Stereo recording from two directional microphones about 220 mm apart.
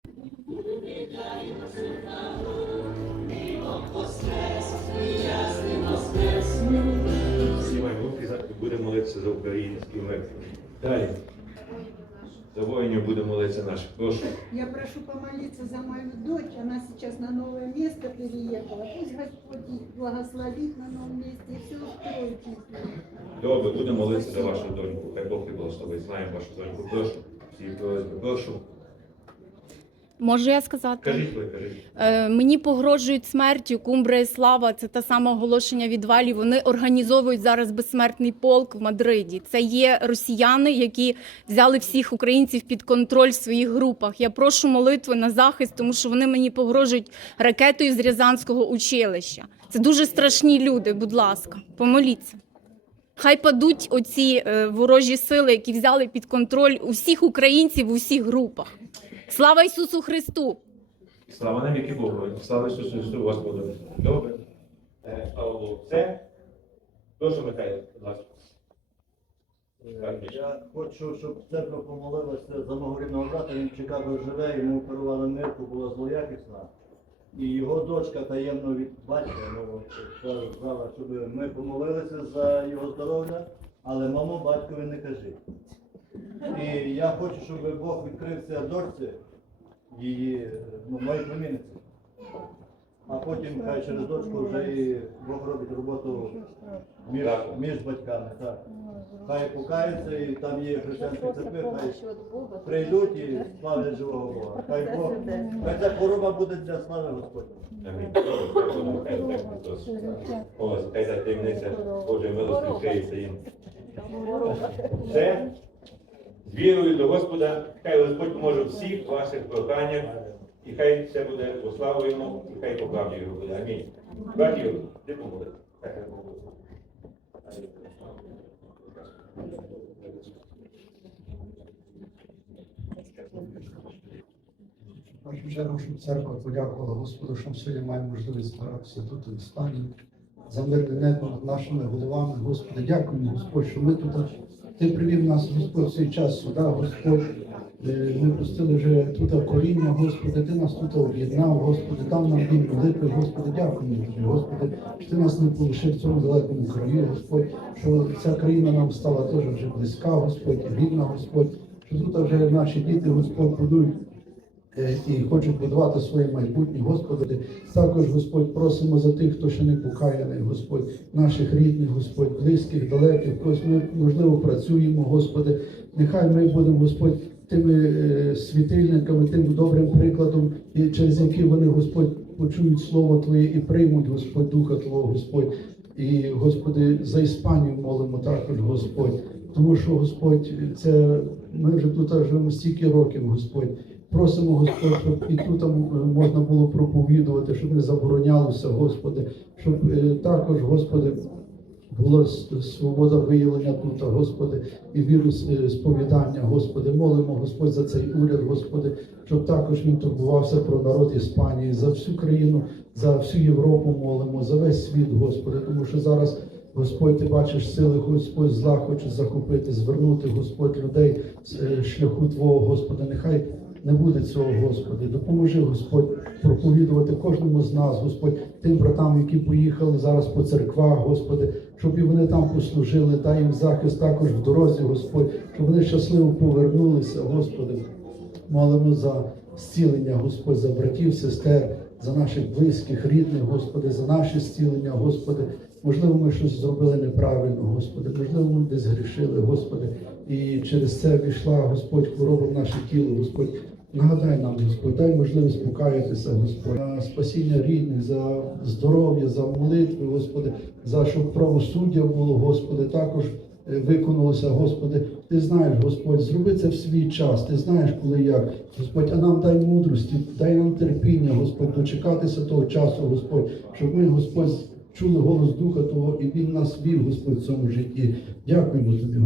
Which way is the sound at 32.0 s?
30° right (ahead or behind).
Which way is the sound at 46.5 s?
35° right (ahead or behind).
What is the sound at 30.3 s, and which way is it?
A woman's voice, 30° right (ahead or behind).